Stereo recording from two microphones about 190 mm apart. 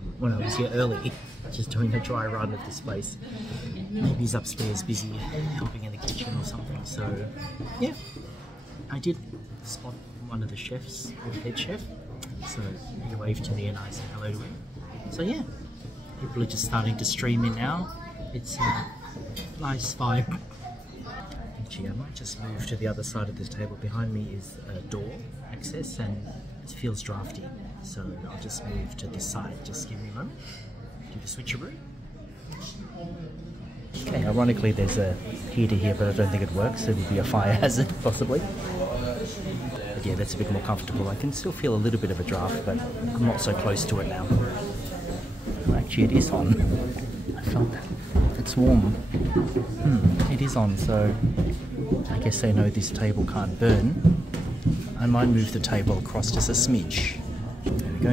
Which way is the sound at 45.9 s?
10° right (ahead or behind).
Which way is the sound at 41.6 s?
5° left (ahead or behind).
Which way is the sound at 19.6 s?
5° right (ahead or behind).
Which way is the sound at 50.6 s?
Centre (ahead or behind).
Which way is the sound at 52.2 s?
5° right (ahead or behind).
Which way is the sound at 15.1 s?
5° right (ahead or behind).